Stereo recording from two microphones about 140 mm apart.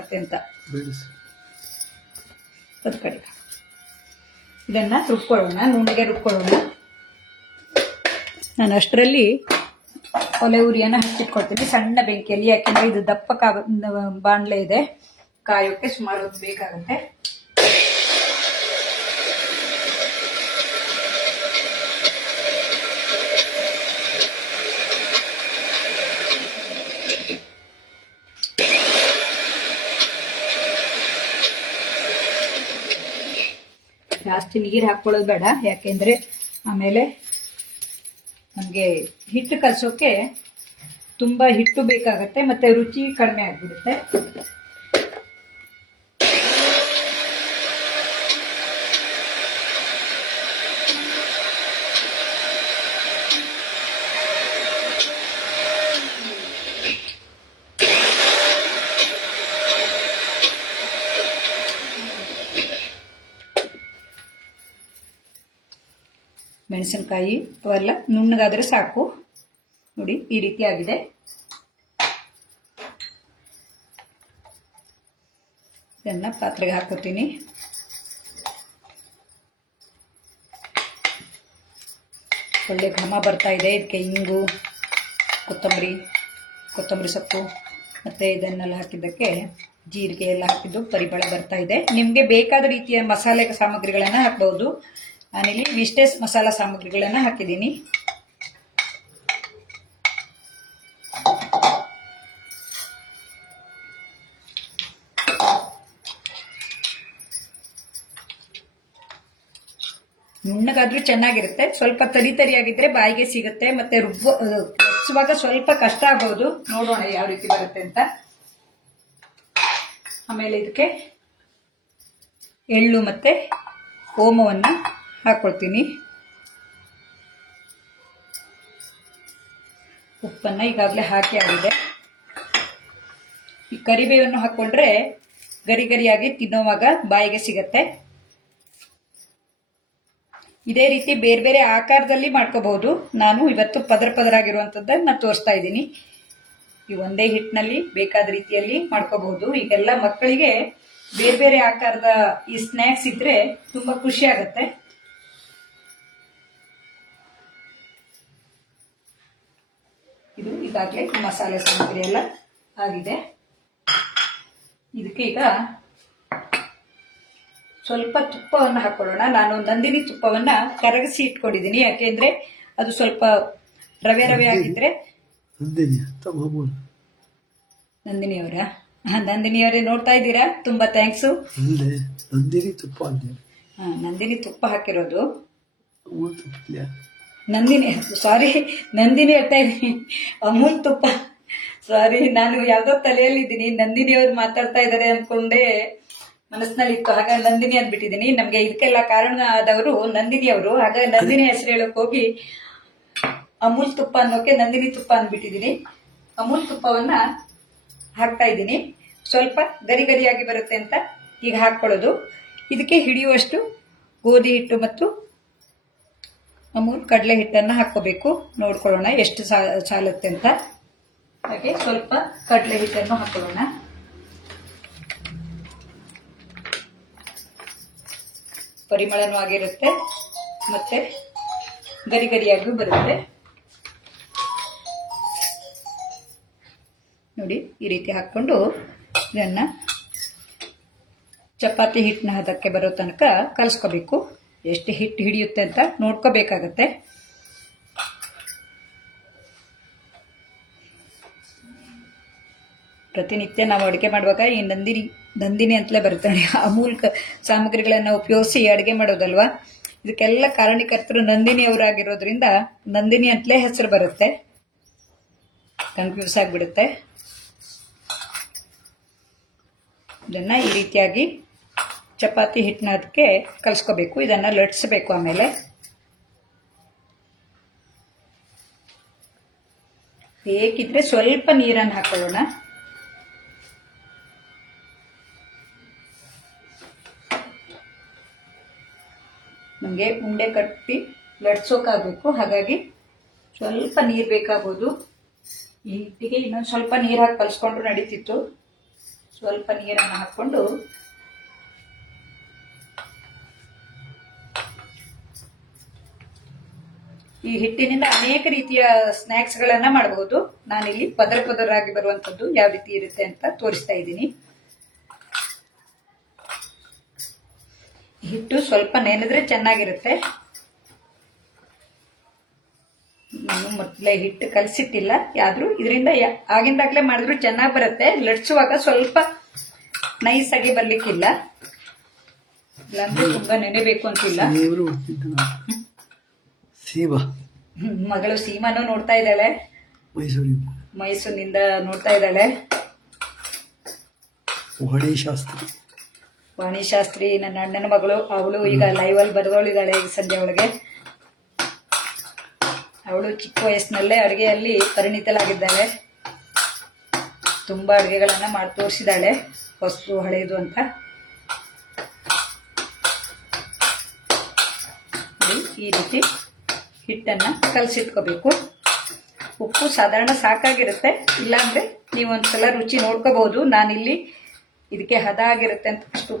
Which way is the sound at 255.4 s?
90° left.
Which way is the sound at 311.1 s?
35° left (ahead or behind).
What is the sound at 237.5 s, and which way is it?
Speech, 60° left (ahead or behind).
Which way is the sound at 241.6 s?
55° left (ahead or behind).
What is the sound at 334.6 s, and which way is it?
Speech, 10° left (ahead or behind).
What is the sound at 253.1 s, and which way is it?
Speech, 45° left (ahead or behind).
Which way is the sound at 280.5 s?
40° left (ahead or behind).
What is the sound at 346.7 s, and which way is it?
Speech, 35° left (ahead or behind).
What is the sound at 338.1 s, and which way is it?
A woman's voice, 35° left (ahead or behind).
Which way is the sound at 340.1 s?
5° left (ahead or behind).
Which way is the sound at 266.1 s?
60° left (ahead or behind).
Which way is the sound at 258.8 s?
65° left (ahead or behind).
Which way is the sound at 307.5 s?
35° left (ahead or behind).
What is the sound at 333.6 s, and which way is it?
Speech, 45° left (ahead or behind).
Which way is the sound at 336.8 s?
Centre (ahead or behind).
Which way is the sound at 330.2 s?
35° left (ahead or behind).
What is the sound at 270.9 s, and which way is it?
Speech, 50° left (ahead or behind).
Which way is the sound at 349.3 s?
40° left (ahead or behind).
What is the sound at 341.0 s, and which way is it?
Speech, 30° left (ahead or behind).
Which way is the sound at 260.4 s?
65° left (ahead or behind).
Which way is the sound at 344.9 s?
Centre (ahead or behind).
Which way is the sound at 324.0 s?
30° left (ahead or behind).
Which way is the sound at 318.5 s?
35° left (ahead or behind).